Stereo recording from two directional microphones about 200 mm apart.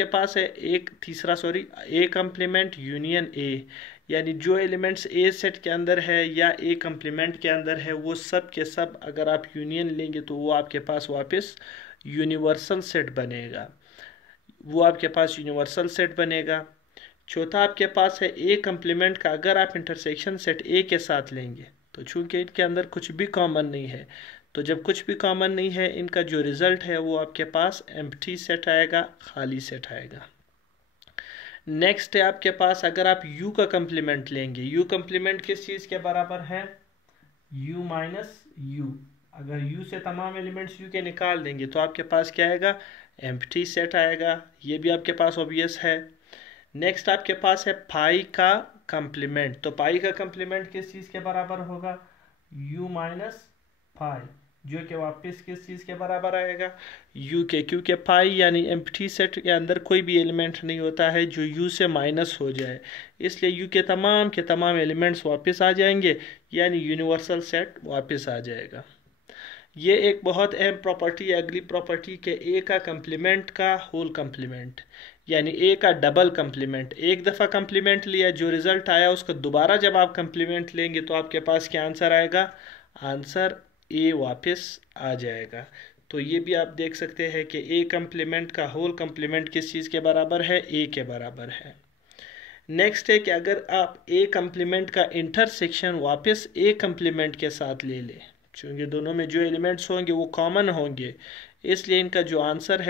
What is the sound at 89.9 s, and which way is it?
Speech, 40° left (ahead or behind).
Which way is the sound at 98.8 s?
35° left (ahead or behind).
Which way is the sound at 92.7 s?
20° left (ahead or behind).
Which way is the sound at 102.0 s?
40° left (ahead or behind).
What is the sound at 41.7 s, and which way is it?
Speech, 30° left (ahead or behind).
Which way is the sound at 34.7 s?
25° left (ahead or behind).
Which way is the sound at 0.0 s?
30° left (ahead or behind).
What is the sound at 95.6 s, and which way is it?
Speech, 35° left (ahead or behind).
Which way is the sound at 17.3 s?
30° left (ahead or behind).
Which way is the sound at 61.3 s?
40° left (ahead or behind).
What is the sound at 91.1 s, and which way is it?
Speech, 35° left (ahead or behind).